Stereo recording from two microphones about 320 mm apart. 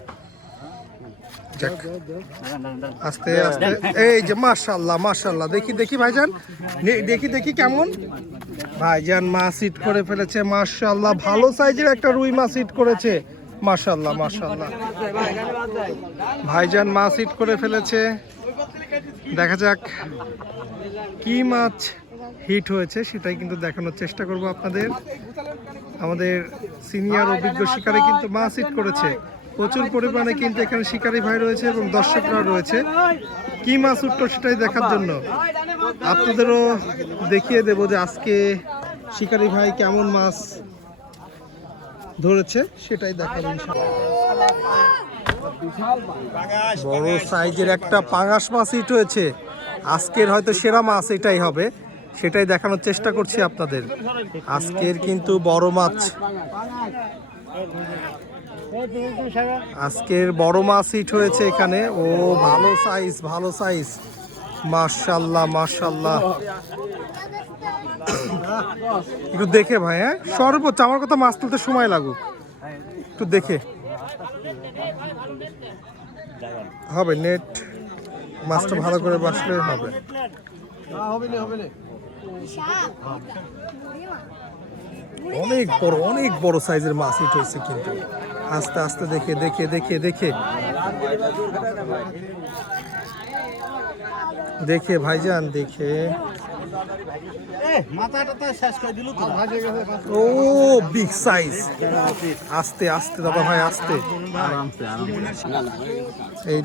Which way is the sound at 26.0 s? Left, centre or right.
Centre.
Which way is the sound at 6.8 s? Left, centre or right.
Right.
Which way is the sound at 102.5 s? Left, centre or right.
Centre.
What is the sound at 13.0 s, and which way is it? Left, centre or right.
A man's voice, right.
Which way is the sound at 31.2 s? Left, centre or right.
Centre.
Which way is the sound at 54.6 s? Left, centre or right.
Centre.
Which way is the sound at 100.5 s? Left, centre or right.
Centre.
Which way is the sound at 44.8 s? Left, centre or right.
Left.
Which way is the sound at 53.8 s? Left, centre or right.
Right.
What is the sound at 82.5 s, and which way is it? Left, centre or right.
Speech, left.